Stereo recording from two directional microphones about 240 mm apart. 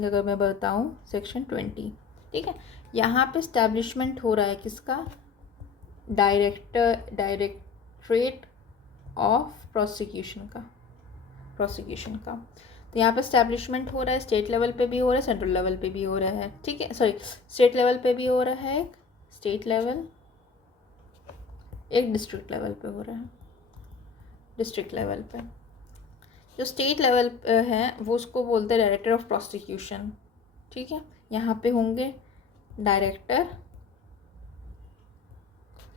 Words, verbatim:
अगर मैं बताऊँ सेक्शन ट्वेंटी, ठीक है, यहाँ पे एस्टैब्लिशमेंट हो रहा है किसका, डायरेक्टर डायरेक्टरेट ऑफ प्रोसिक्यूशन का प्रोसिक्यूशन का तो यहाँ पे एस्टैब्लिशमेंट हो रहा है, स्टेट लेवल पे भी हो रहा है, सेंट्रल लेवल पे भी हो रहा है, ठीक है, सॉरी स्टेट लेवल पे भी हो रहा है, स्टेट लेवल, एक डिस्ट्रिक्ट लेवल पे हो रहा है, डिस्ट्रिक्ट लेवल पे। जो स्टेट लेवल है वो उसको बोलते हैं डायरेक्टर ऑफ प्रोसिक्यूशन, ठीक है, यहाँ पे होंगे डायरेक्टर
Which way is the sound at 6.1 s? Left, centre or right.
Centre.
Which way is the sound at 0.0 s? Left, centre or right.
Centre.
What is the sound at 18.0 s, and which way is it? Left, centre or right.
A woman's voice, left.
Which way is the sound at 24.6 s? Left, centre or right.
Left.